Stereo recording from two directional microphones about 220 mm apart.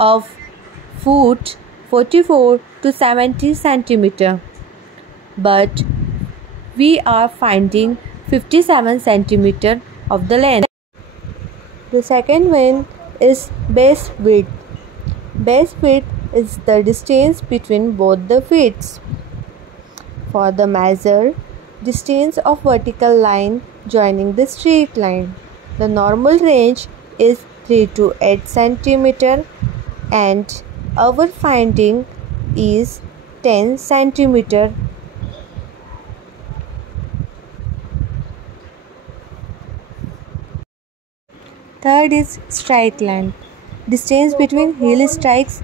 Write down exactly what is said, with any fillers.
of foot forty-four to seventy centimeter, but we are finding fifty-seven centimeter of the length. The second one is base width. Base width is the distance between both the feet. For the measure distance of vertical line joining the straight line, the normal range is three to eight centimeter and our finding is ten centimeter. Third is straight line. Distance between heel strikes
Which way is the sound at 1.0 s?
25° right (ahead or behind).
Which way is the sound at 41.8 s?
25° right (ahead or behind).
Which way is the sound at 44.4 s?
25° right (ahead or behind).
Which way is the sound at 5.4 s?
25° right (ahead or behind).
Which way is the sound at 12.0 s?
25° right (ahead or behind).